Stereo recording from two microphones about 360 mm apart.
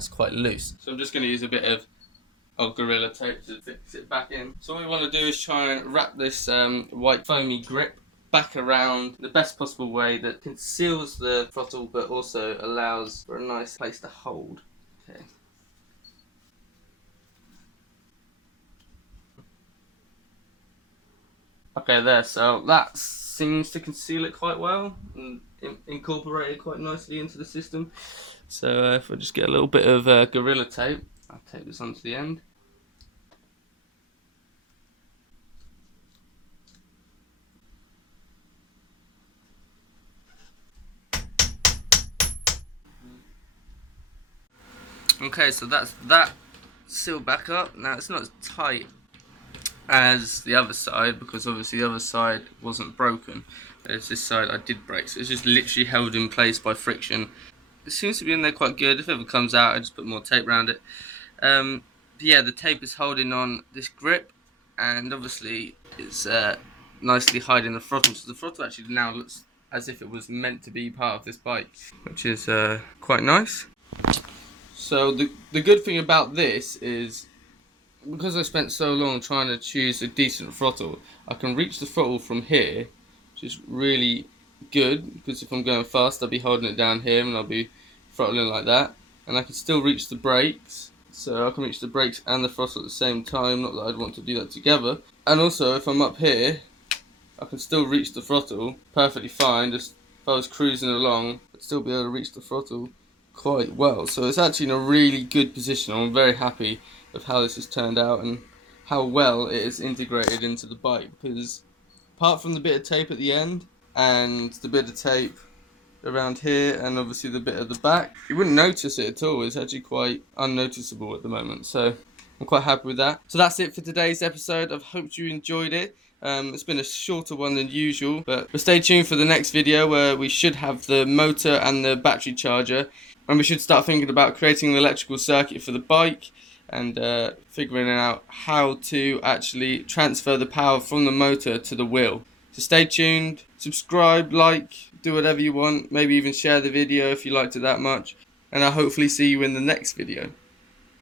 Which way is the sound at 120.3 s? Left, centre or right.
Centre.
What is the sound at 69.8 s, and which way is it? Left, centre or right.
Speech, right.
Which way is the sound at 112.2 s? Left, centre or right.
Centre.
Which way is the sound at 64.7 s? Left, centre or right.
Centre.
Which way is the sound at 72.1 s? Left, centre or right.
Centre.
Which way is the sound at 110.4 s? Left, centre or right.
Centre.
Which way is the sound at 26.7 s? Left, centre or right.
Centre.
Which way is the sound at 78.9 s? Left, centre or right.
Centre.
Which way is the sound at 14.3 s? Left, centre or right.
Centre.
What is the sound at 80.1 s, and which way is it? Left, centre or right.
Speech, right.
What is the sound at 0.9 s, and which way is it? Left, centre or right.
Speech, left.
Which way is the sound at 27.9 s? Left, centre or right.
Centre.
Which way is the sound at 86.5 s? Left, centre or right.
Right.